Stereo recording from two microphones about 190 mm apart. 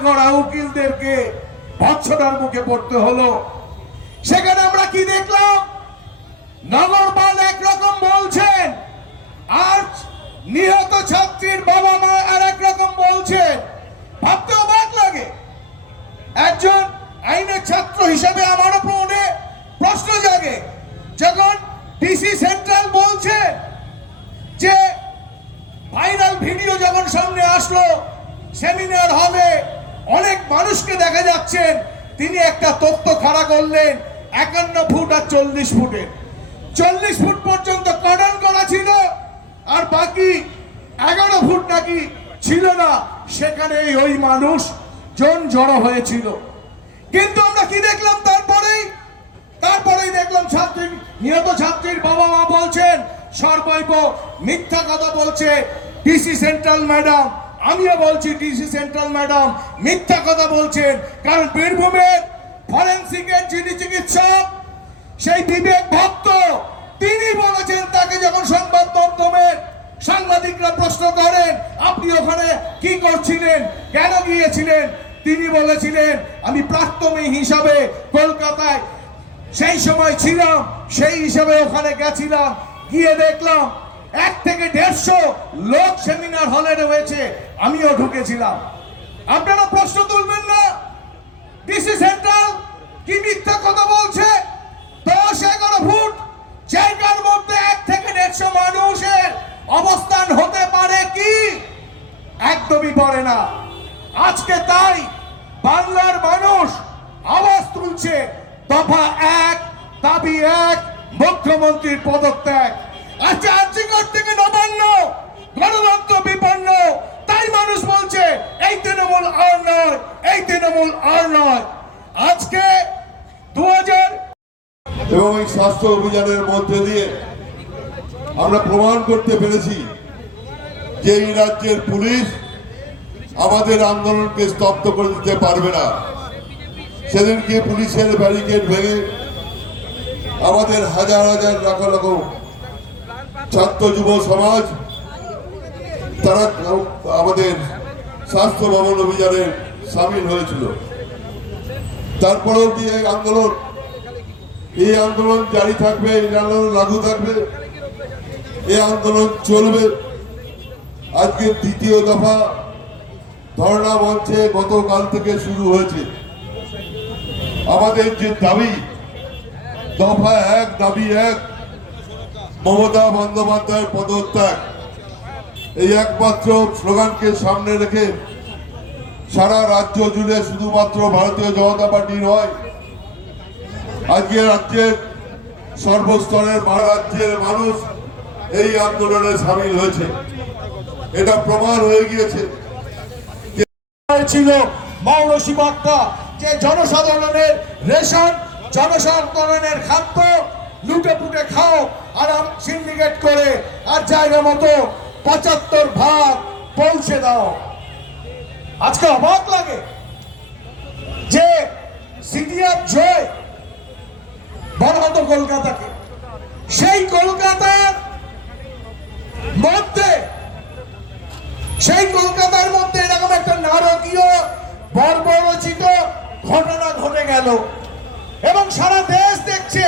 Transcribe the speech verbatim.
করা উকিলদেরকে ভৎসনার মুখে পড়তে হলো। সেখানে আমরা কি দেখলাম, নগরপাল একরকম বলছেন আর নিহত ছাত্রীর বাবা মা আর একরকম বলছেন। ভাবতে অবাক লাগে। একজন আইনের ছাত্র হিসেবে আমারও মনে প্রশ্ন জাগে, যখন ডিসি সেন্ট্রাল বলছে যে ভাইরাল ভিডিও যখন সামনে আসলো, সেমিনার হলে অনেক মানুষকে দেখা যাচ্ছেন, তিনি একটা তথ্য খাড়া করলেন একান্ন ফুট আর চল্লিশ ফুটের। চল্লিশ ফুট পর্যন্ত কর্ডন করা ছিল আর বাকি এগারো ফুট নাকি ছিল না। সেখানে ওই মানুষ জন জড়ো হয়েছিল। কিন্তু আমরা কি দেখলাম, তারপরেই তারপরেই দেখলাম ছাত্রী নিহত ছাত্রীর বাবা মা বলছেন সর্বৈব মিথ্যা কথা বলছে ডিসি সেন্ট্রাল ম্যাডাম। আমিও বলছি ডিসি সেন্ট্রাল ম্যাডাম মিথ্যা কথা বলছেন, কারণ বীরভূমের ফরেনসিকের যিনি চিকিৎসক সেই বিবেক ভক্ত, তিনি বলেছেন তাকে যখন সংবাদ মাধ্যমের সাংবাদিকরা প্রশ্ন করেন আপনি ওখানে কি করছিলেন, কেন গিয়েছিলেন, তিনি বলেছিলেন আমি প্রাক্তনী হিসাবে কলকাতায় সেই সময় ছিলাম, সেই হিসাবে ওখানে গেছিলাম। গিয়ে দেখলাম এক থেকে দেড়শো লোক সেমিনার হলে রয়েছে, আমিও ঢুকেছিলাম। আপনারা প্রশ্ন তুলবেন না ডিসি সেন্ট্রাল কি মিথ্যা কথা বলছে? দশ এগারো ফুট জায়গার মধ্যে এক থেকে দেড়শো মানুষের অবস্থান হতে পারে কি? একদমই পারে না। আজকে তাই বাংলার মানুষ আওয়াজ তুলছে, দফা এক, দাবি এক, মুখ্যমন্ত্রীর পদত্যাগ। আচ্ছা, আর্জিকর থেকে নবান্ন গণতন্ত্র বিপন্ন, তাই মানুষ বলছে এই তৃণমূল আর নয়, এই তৃণমূল আর নয়। আজকে দু হাজার এবং এই স্বাস্থ্য অভিযানের মধ্যে দিয়ে আমরা প্রমাণ করতে পেরেছি যে এই রাজ্যের পুলিশ আমাদের আন্দোলনকে স্তব্ধ করে দিতে পারবে না। সেদিনকে পুলিশের ব্যারিকেড ভেঙে আমাদের হাজার হাজার লাখ লাখ ছাত্র যুব সমাজ তারা আমাদের স্বাস্থ্য ভবন অভিযানে সামিল হয়েছিল। তারপরেও কি এই আন্দোলন এই আন্দোলন জারি থাকবে, এই আন্দোলন লাগু থাকবে, এই আন্দোলন চলবে। আজকে দ্বিতীয় দফা ধর্ণা মঞ্চে গতকাল থেকে শুরু হয়েছে। আমাদের যে দাবি দফা এক, দাবি এক, মমতা বন্দ্যোপাধ্যায়ের পদত্যাগ, এই একমাত্র স্লোগানকে সামনে রেখে সারা রাজ্য জুড়ে শুধুমাত্র ভারতীয় জনতা পার্টি নয়, আজকে রাজ্যের সর্বস্তরের রাজ্যের মানুষ এই আন্দোলনে সামিল হয়েছে। এটা প্রমাণ হয়ে গিয়েছে ছিল মৌরসী বার্তা যে জনসাধারণের রেশন, জনসাধারণের খাদ্য লুটে পুটে খাও আর সিন্ডিকেট করে আর জায়গা মতো পঁচাত্তর ভাগ পৌঁছে দাও। আজকে অবাক লাগে যে সিডিএফ জয় বড় হতো কলকাতাকে, সেই কলকাতার মধ্যে সেই কলকাতার মধ্যে এরকম একটা নারকীয় বর্বরচিত ঘটনা ঘটে গেল এবং সারা দেশ দেখছে।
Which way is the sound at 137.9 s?
55° right (ahead or behind).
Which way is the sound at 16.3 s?
60° right (ahead or behind).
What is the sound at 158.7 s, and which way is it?
A man's voice, 70° right (ahead or behind).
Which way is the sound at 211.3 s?
45° right (ahead or behind).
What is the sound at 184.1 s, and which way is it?
A man's voice, 65° right (ahead or behind).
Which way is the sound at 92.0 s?
65° right (ahead or behind).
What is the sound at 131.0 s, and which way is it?
A man's voice, 55° right (ahead or behind).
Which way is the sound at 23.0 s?
55° right (ahead or behind).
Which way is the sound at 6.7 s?
60° right (ahead or behind).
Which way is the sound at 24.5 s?
55° right (ahead or behind).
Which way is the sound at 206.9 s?
45° right (ahead or behind).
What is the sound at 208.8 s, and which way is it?
A woman's voice, 40° right (ahead or behind).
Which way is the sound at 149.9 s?
60° right (ahead or behind).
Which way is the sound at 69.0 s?
65° right (ahead or behind).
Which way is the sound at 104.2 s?
60° right (ahead or behind).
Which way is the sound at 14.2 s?
60° right (ahead or behind).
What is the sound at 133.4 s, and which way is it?
A man's voice, 55° right (ahead or behind).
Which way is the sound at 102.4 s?
60° right (ahead or behind).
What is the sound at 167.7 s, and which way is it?
A man's voice, 60° right (ahead or behind).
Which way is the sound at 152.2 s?
65° right (ahead or behind).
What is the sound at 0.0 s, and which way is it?
Speech, 60° right (ahead or behind).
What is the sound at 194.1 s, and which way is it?
A man's voice, 50° right (ahead or behind).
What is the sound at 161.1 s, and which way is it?
A man's voice, 65° right (ahead or behind).